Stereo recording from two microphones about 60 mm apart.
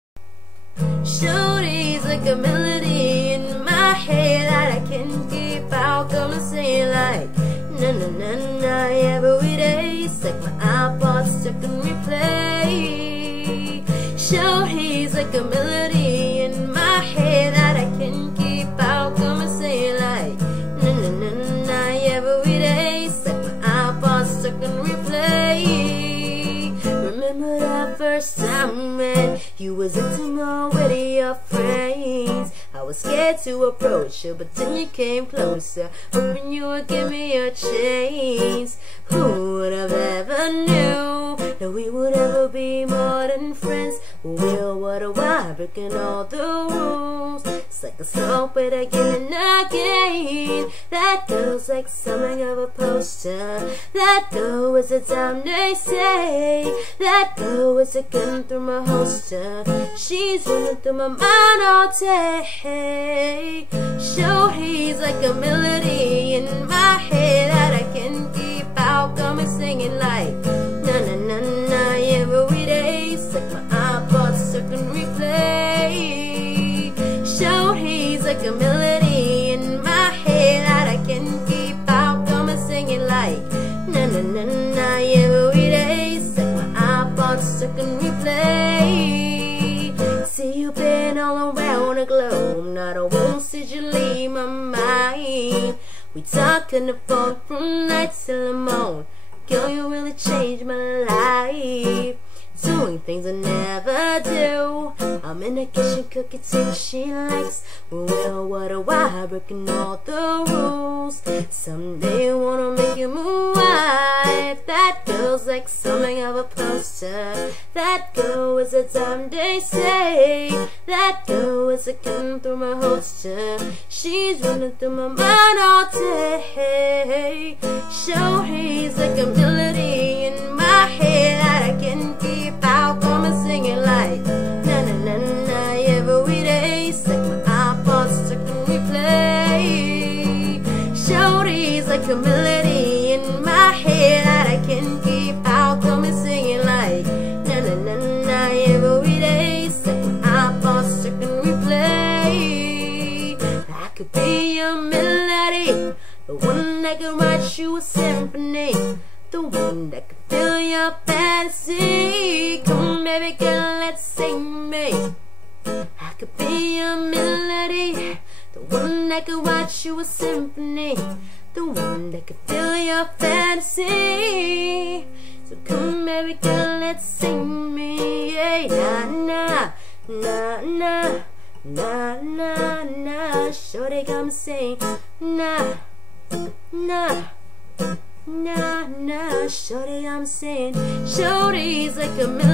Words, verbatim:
Shorty's like a melody in my head that I can't keep out. Gonna say like na na na na every day. It's like my iPod stuck in replay. Shorty's like a melody in my head that I can't keep out. Gonna say like na na na na every day. It's like my iPod stuck in replay. Remember that first time when you was acting all with your friends? I was scared to approach you, but then you came closer, hoping you would give me your chance. Who would have ever knew that we would ever be more than friends? Well, what a while, breaking all the rules. It's like a song, but again and again. That girl's like something of a poster. That girl is a time they say. That girl is a gun through my holster. She's running through my mind all day. Shorty's like a melody in my head that I can't keep out. Got me singing like na na na na every day. It's like my iPod stuck in replay. Shorty's like a melody in my head that I can't keep out. Got me singing like na na na na every day. It's like my iPod stuck in replay. See, you've been all around the globe, not a once did you leave my mind. We talk on the phone from night till the morning. Girl, you really changed my life. Doing things I never do. I'm in the kitchen cooking things she likes. Well, what a while, breaking all the rules. Someday I wanna make you move wide. That girl's like something of a poster. That girl is a time they say. That girl is a gun through my holster. She's running through my mind all day. Shorty's like a melody in my head that I can't keep out. Come and sing it like na na na na every day. It's like my iPod stuck in replay. Shorty's like a melody in my head that I can't keep out. Come and sing it like na na na na every day. It's like my iPod stuck in replay. I could be your melody, the one that could write you a symphony, the one that could fill your fantasy. Come baby girl, let's sing me. I could be your melody, the one that could write you a symphony, the one that could fill your fantasy. So come baby girl, let's sing me. Yeah, na na na na na na na. Shorty got me saying na na na na. Shorty, I'm saying, shorty's like a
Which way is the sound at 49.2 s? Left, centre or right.
Right.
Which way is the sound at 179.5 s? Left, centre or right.
Right.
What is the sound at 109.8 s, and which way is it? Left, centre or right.
Female singing, right.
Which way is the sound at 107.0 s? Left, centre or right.
Right.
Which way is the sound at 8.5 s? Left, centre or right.
Centre.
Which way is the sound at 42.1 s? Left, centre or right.
Right.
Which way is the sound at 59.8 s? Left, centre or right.
Centre.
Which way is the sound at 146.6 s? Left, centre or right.
Right.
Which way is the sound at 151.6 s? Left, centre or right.
Centre.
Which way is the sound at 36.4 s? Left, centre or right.
Right.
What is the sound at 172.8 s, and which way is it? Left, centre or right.
Female singing, right.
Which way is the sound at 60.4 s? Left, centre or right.
Right.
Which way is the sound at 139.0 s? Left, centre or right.
Centre.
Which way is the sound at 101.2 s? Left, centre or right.
Centre.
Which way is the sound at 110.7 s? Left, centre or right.
Right.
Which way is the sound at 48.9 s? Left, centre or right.
Right.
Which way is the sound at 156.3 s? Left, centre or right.
Right.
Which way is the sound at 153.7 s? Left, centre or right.
Right.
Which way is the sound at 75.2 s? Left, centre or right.
Right.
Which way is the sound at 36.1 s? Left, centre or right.
Right.